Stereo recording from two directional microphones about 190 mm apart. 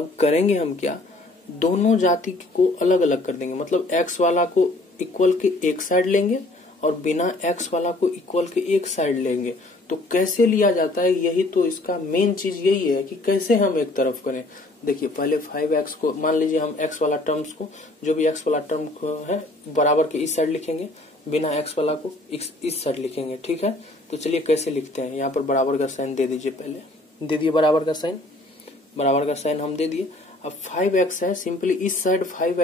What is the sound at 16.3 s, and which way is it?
Speech, 40° left (ahead or behind).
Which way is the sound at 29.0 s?
35° left (ahead or behind).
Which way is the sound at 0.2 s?
35° left (ahead or behind).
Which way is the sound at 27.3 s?
25° left (ahead or behind).